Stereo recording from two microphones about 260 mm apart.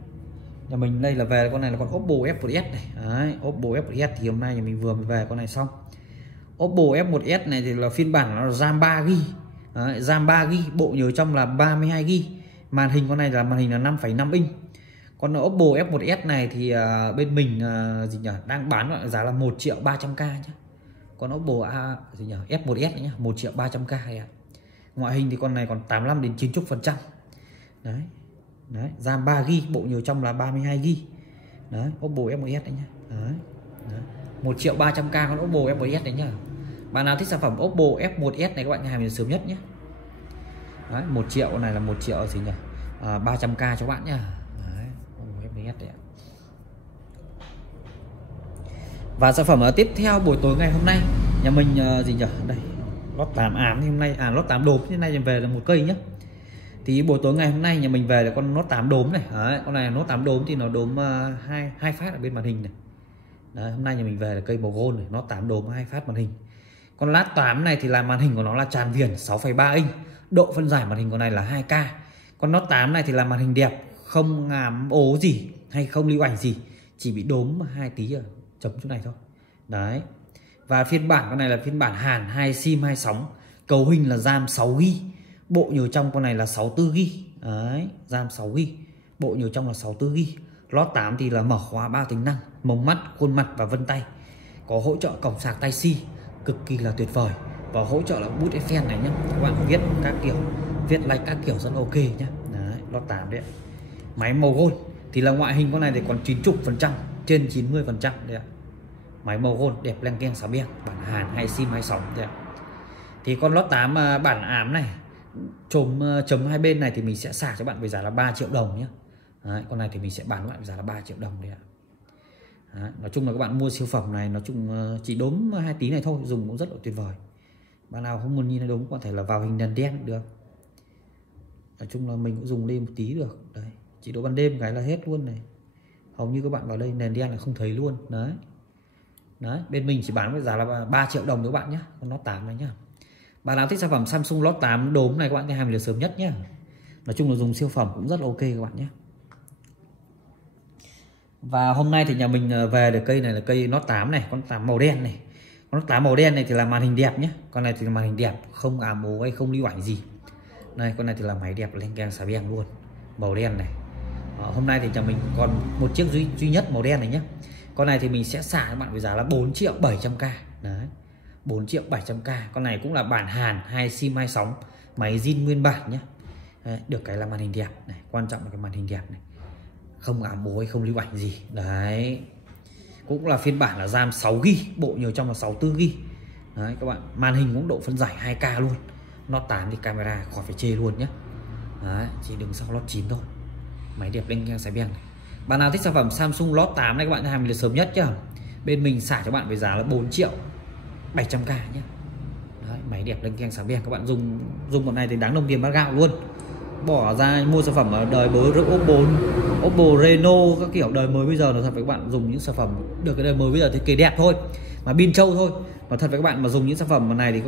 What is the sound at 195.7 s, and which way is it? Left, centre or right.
A man's voice, right.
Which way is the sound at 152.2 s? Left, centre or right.
Right.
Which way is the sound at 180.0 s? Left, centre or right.
Right.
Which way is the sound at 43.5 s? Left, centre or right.
Right.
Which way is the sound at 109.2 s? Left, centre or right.
Right.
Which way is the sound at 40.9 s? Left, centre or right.
Right.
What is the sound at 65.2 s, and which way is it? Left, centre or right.
Speech, right.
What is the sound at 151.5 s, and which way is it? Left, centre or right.
Speech, right.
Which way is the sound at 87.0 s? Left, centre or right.
Right.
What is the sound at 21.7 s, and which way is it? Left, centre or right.
A man's voice, right.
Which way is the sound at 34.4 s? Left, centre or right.
Right.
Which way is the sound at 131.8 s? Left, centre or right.
Right.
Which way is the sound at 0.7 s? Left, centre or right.
Right.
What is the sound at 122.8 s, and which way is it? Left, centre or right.
Speech, right.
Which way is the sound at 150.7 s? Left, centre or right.
Right.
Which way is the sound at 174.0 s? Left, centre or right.
Right.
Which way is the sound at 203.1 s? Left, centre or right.
Right.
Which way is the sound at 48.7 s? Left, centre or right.
Right.